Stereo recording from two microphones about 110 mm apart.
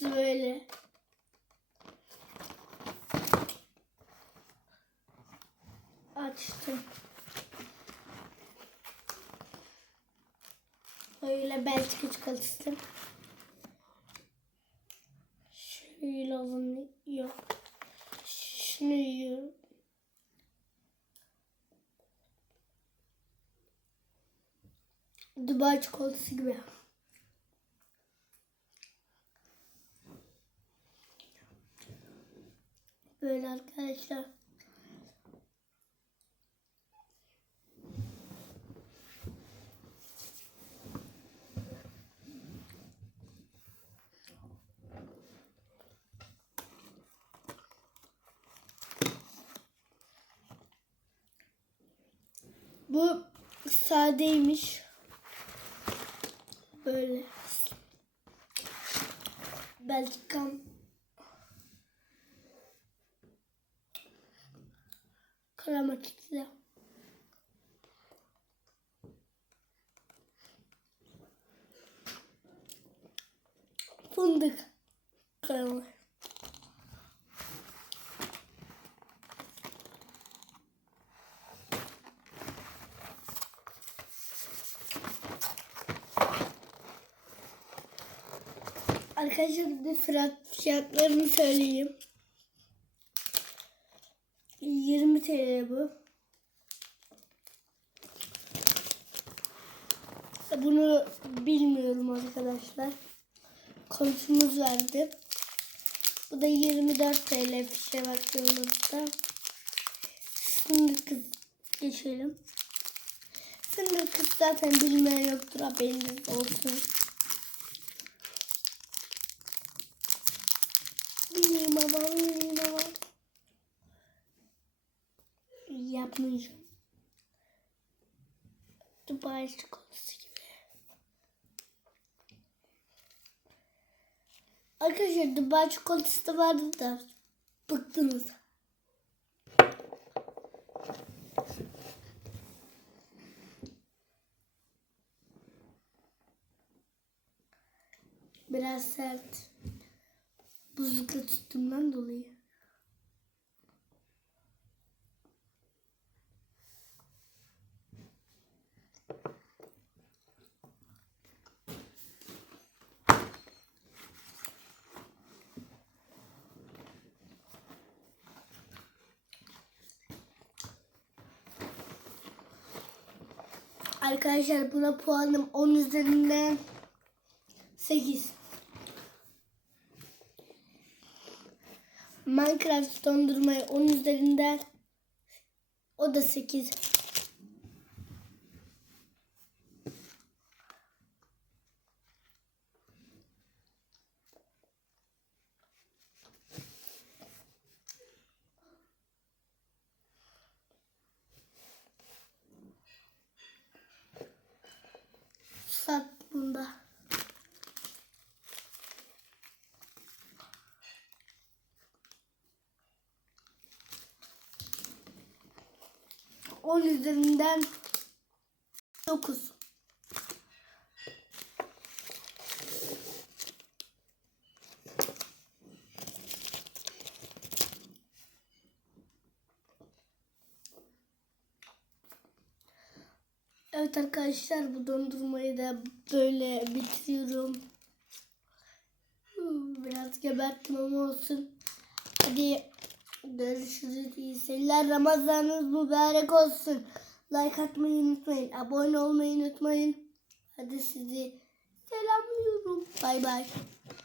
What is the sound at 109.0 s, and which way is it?
Crumpling, 5° left (ahead or behind).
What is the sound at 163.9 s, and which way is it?
Wood, 10° right (ahead or behind).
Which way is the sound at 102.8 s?
5° right (ahead or behind).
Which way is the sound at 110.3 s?
20° right (ahead or behind).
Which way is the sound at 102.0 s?
Centre (ahead or behind).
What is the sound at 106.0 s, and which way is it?
Crumpling, 15° right (ahead or behind).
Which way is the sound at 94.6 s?
20° right (ahead or behind).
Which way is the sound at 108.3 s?
15° right (ahead or behind).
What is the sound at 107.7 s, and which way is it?
Speech, 10° left (ahead or behind).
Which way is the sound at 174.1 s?
20° right (ahead or behind).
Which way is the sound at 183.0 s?
15° right (ahead or behind).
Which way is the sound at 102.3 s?
15° right (ahead or behind).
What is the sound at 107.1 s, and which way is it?
Speech, centre (ahead or behind).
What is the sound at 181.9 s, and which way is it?
Hands, 15° right (ahead or behind).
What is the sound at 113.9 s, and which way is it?
Speech, 10° right (ahead or behind).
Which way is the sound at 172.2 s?
5° right (ahead or behind).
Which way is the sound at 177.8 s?
30° right (ahead or behind).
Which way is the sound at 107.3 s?
15° right (ahead or behind).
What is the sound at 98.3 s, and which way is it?
Crumpling, 75° left (ahead or behind).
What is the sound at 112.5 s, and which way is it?
Crumpling, 35° right (ahead or behind).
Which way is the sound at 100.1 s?
10° left (ahead or behind).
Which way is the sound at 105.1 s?
Centre (ahead or behind).